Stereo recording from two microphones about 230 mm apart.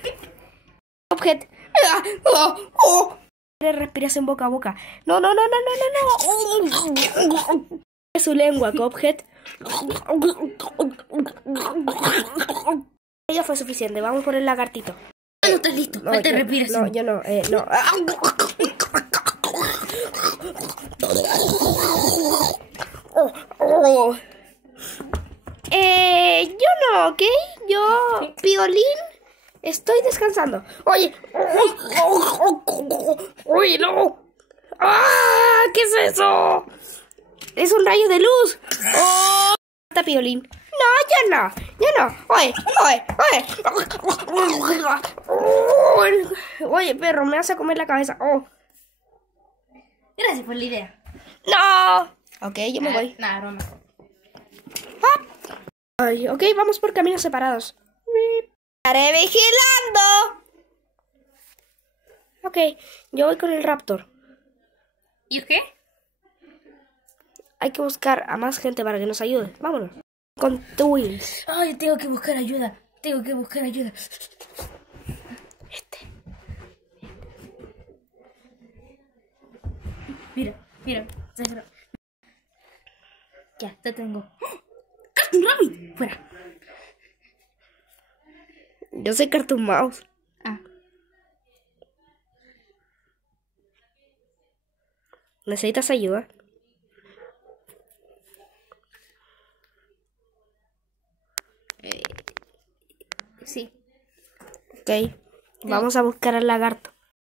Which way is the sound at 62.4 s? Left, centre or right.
Centre.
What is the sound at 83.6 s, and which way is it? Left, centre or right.
Speech, left.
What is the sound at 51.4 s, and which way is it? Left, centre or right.
Speech, centre.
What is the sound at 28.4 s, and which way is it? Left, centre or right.
Speech, centre.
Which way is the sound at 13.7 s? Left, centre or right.
Centre.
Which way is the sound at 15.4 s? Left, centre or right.
Left.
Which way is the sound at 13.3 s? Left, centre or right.
Centre.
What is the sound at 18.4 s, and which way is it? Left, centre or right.
Beatboxing, centre.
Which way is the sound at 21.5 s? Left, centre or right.
Right.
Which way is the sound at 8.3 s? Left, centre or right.
Centre.